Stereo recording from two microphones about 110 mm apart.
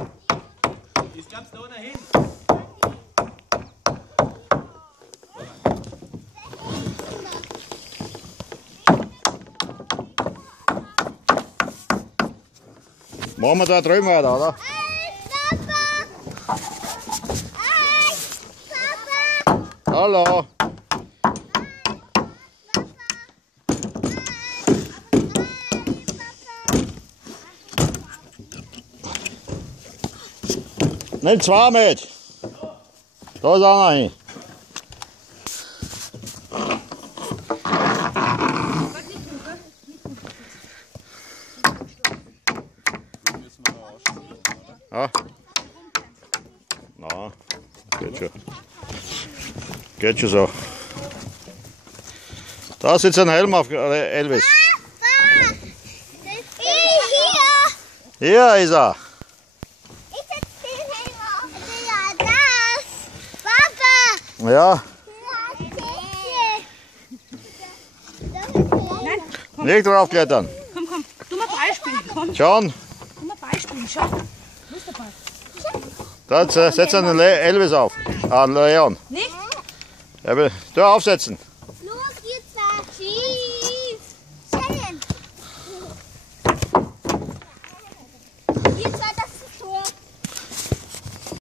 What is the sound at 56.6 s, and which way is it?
Children playing, 65° left (ahead or behind).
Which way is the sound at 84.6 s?
5° left (ahead or behind).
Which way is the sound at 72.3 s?
Centre (ahead or behind).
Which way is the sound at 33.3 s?
60° right (ahead or behind).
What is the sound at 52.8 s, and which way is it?
Speech, 5° left (ahead or behind).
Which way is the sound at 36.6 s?
55° left (ahead or behind).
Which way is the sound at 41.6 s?
20° left (ahead or behind).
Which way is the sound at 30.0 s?
50° left (ahead or behind).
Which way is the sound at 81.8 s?
45° right (ahead or behind).